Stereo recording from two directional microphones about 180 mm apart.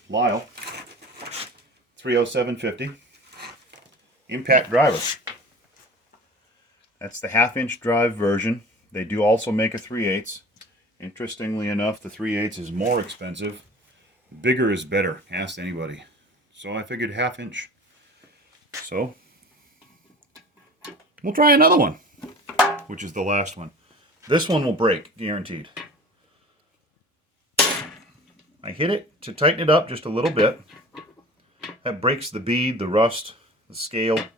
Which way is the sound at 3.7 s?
70° right (ahead or behind).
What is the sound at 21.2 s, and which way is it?
Speech, 50° right (ahead or behind).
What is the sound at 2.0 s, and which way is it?
Speech, 75° right (ahead or behind).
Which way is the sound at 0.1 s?
90° right.